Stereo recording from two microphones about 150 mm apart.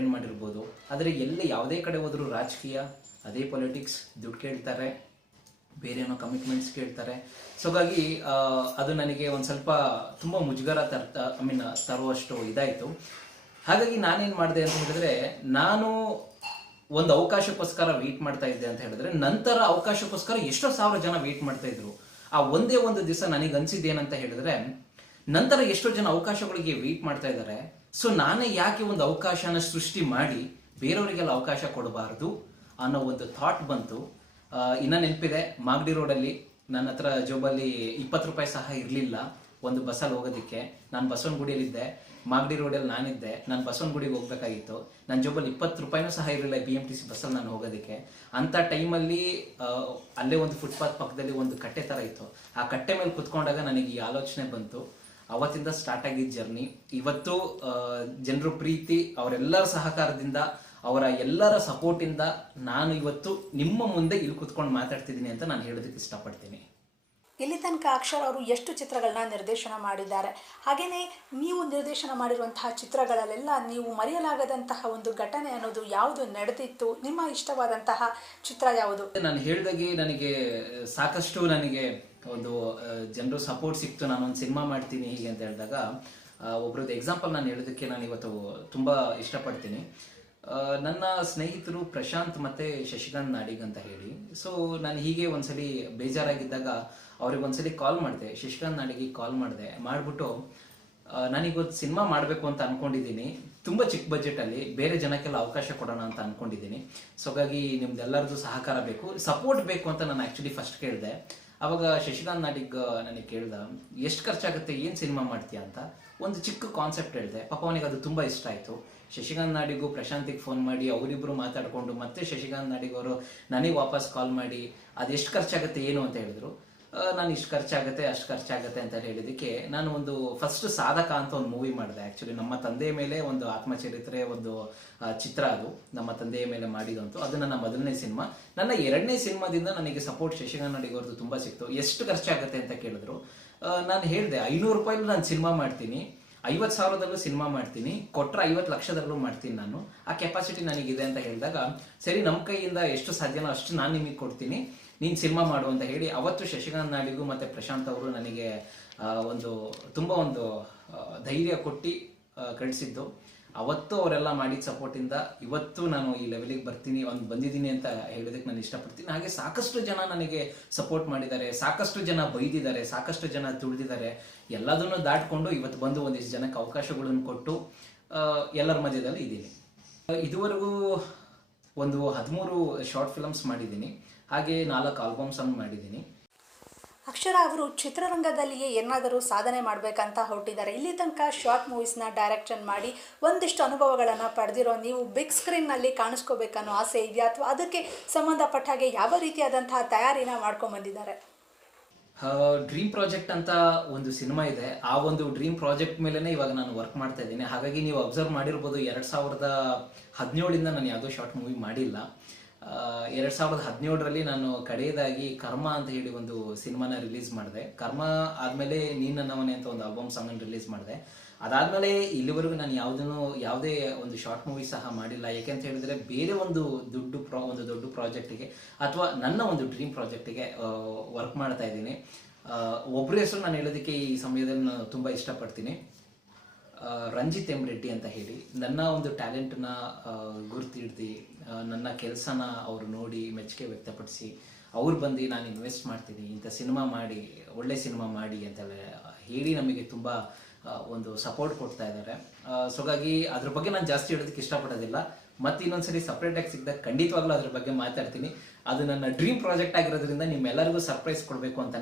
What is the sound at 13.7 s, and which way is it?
Speech, 10° left (ahead or behind).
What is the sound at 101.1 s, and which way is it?
Speech, 15° left (ahead or behind).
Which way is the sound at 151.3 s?
10° left (ahead or behind).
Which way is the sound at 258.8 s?
15° left (ahead or behind).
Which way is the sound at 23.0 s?
20° left (ahead or behind).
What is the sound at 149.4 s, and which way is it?
Speech, 15° left (ahead or behind).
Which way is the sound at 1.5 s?
10° left (ahead or behind).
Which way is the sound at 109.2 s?
10° left (ahead or behind).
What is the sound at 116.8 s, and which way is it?
Speech, 15° left (ahead or behind).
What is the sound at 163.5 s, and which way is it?
Speech, 10° left (ahead or behind).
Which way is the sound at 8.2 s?
20° left (ahead or behind).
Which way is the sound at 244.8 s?
10° left (ahead or behind).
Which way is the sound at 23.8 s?
15° left (ahead or behind).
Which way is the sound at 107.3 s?
10° left (ahead or behind).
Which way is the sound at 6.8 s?
15° left (ahead or behind).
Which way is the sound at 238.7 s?
10° left (ahead or behind).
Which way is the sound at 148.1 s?
10° left (ahead or behind).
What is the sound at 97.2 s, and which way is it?
Speech, 10° left (ahead or behind).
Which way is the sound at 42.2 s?
10° left (ahead or behind).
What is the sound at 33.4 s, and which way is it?
Speech, 10° left (ahead or behind).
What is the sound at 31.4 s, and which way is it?
Speech, 10° left (ahead or behind).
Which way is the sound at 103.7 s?
10° left (ahead or behind).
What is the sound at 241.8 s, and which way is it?
Speech, 15° left (ahead or behind).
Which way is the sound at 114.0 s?
10° left (ahead or behind).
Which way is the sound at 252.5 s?
10° left (ahead or behind).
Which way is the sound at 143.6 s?
10° left (ahead or behind).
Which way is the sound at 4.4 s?
15° left (ahead or behind).